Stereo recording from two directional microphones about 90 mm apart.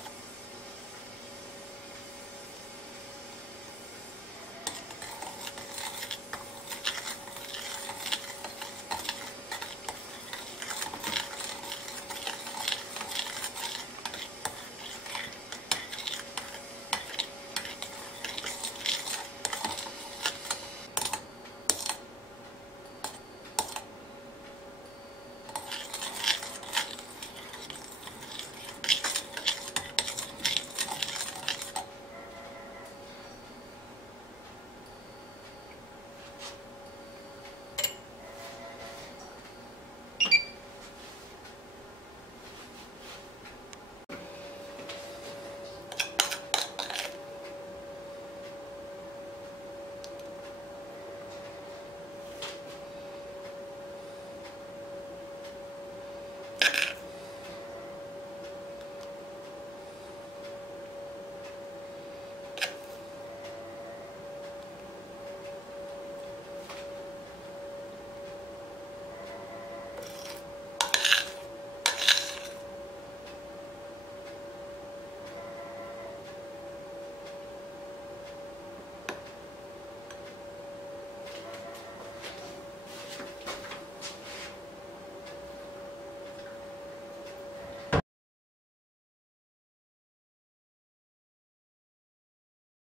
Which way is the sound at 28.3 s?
5° left (ahead or behind).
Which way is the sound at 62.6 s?
Centre (ahead or behind).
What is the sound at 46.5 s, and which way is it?
Dishes, 5° right (ahead or behind).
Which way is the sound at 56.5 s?
Centre (ahead or behind).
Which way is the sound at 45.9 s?
5° right (ahead or behind).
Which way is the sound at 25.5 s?
5° left (ahead or behind).